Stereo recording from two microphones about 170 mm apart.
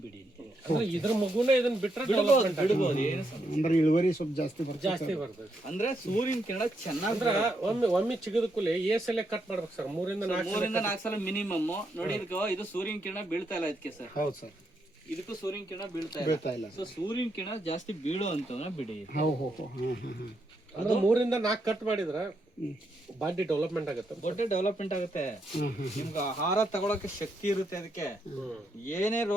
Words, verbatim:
ಅಂದ್ರೆ ಇದ್ರ ಮಗುನೇ ಇದನ್ನ ಬಿಟ್ರೆ ಬಿಡಬಹುದು ಅಂದ್ರೆ ಇಳುವರಿ ಸ್ವಲ್ಪ ಜಾಸ್ತಿ ಬರ್ತದೆ ಜಾಸ್ತಿ ಬರ್ತದೆ ಅಂದ್ರೆ ಸೂರ್ಯನ ಕಿರಣ ಚೆನ್ನಾಗಿ ಒಮ್ಮೆ ಒಮ್ಮೆ ಚಿಗದ ಕೂಲೆ ಏ ಸಲ ಕಟ್ ಮಾಡ್ಬೇಕು ಸರ್ ಮೂರಿಂದ ನಾಲ್ಕು ಮೂರಿಂದ ನಾಲ್ಕು ಸಲ ಮಿನಿಮಮ್ ನೋಡಿ ಇದಕ್ಕೆ ಇದು ಸೂರ್ಯನ ಕಿರಣ ಬೀಳ್ತಾ ಇಲ್ಲ ಇದಕ್ಕೆ ಸರ್ ಹೌದು ಸರ್ ಇದಕ್ಕೂ ಸೂರ್ಯನ ಕಿರಣ ಬೀಳ್ತಾ ಇಲ್ಲ ಸೊ ಸೂರ್ಯನ ಕಿರಣ ಜಾಸ್ತಿ ಬೀಳೋ ಅಂತವನ್ನ ಬಿಡಿ ಅಂದ್ರೆ ಮೂರಿಂದ ನಾಲ್ಕು ಕಟ್ ಮಾಡಿದ್ರೆ ಬಾಡಿ ಡೆವಲಪ್ಮೆಂಟ್ ಆಗುತ್ತೆ ಬಾಡಿ ಡೆವಲಪ್ಮೆಂಟ್ ಆಗುತ್ತೆ ನಿಮ್ಗೆ ಆಹಾರ ತಗೊಳಕ್ಕೆ ಶಕ್ತಿ ಇರುತ್ತೆ ಅದಕ್ಕೆ ಏನೇ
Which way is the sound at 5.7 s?
50° left (ahead or behind).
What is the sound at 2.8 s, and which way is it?
Speech, 45° left (ahead or behind).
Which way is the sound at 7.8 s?
5° right (ahead or behind).